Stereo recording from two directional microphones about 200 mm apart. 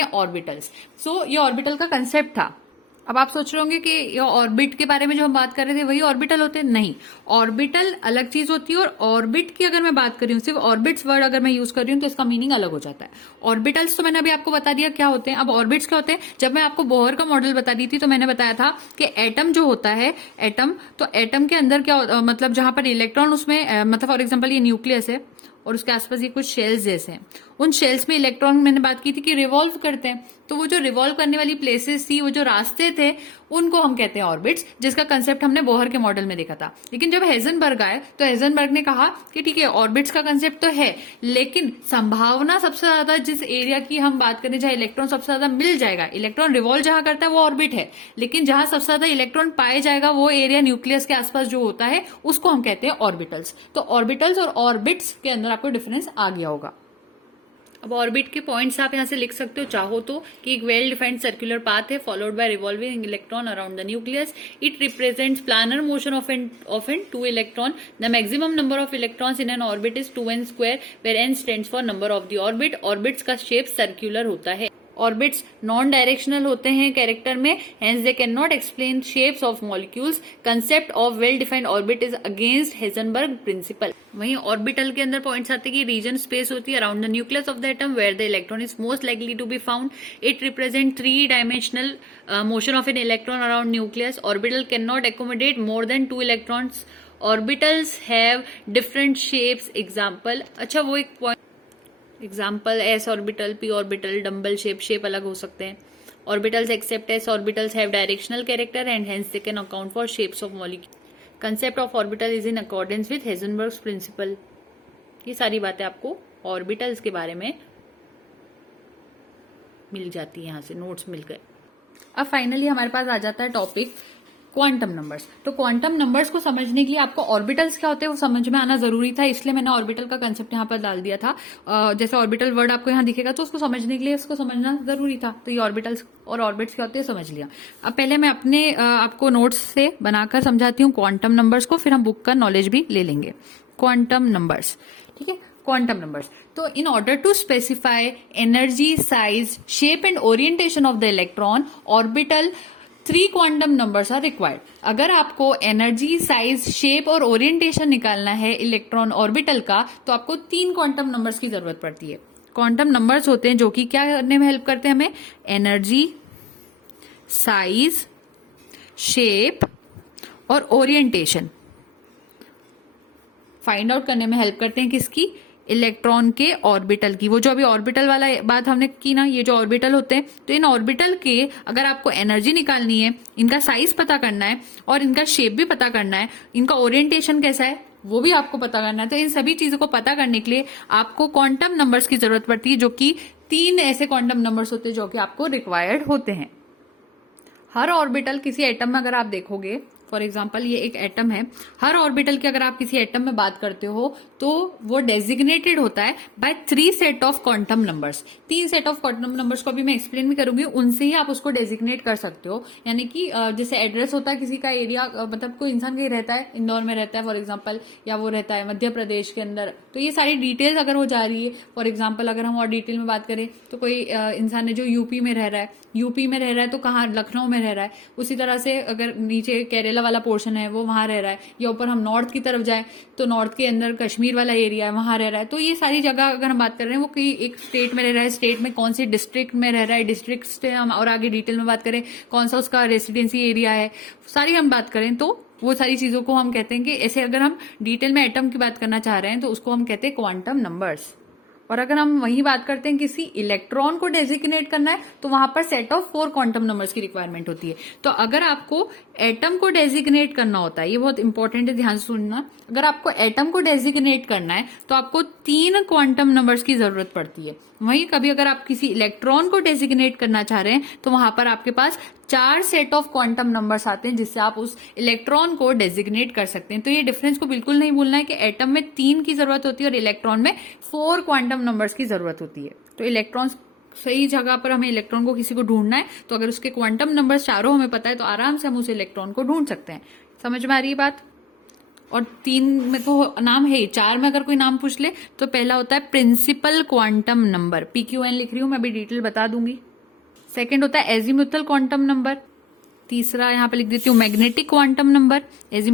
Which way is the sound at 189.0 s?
40° left (ahead or behind).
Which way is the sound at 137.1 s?
40° left (ahead or behind).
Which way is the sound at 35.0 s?
60° left (ahead or behind).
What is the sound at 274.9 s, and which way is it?
Speech, 45° left (ahead or behind).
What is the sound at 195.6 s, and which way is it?
A woman's voice, centre (ahead or behind).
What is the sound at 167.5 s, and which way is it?
Speech, 55° left (ahead or behind).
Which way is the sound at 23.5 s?
55° left (ahead or behind).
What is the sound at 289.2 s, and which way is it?
Speech, 20° left (ahead or behind).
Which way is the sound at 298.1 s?
25° left (ahead or behind).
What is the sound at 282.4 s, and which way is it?
A woman's voice, 15° right (ahead or behind).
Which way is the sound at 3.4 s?
35° left (ahead or behind).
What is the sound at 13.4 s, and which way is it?
A woman's voice, 50° left (ahead or behind).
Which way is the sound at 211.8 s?
15° left (ahead or behind).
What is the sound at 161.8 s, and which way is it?
Speech, 40° left (ahead or behind).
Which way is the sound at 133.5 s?
Centre (ahead or behind).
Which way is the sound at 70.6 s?
Centre (ahead or behind).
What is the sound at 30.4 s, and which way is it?
A woman's voice, 50° left (ahead or behind).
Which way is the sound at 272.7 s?
30° left (ahead or behind).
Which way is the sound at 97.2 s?
5° left (ahead or behind).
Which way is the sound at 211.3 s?
15° left (ahead or behind).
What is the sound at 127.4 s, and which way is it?
A woman's voice, 5° right (ahead or behind).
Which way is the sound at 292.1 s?
40° left (ahead or behind).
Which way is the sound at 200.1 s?
35° left (ahead or behind).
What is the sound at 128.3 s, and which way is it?
A woman's voice, 35° left (ahead or behind).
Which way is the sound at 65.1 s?
Centre (ahead or behind).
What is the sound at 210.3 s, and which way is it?
A woman's voice, 50° left (ahead or behind).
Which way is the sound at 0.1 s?
35° left (ahead or behind).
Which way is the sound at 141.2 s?
55° left (ahead or behind).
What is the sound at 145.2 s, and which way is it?
A woman's voice, 15° left (ahead or behind).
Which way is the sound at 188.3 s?
20° left (ahead or behind).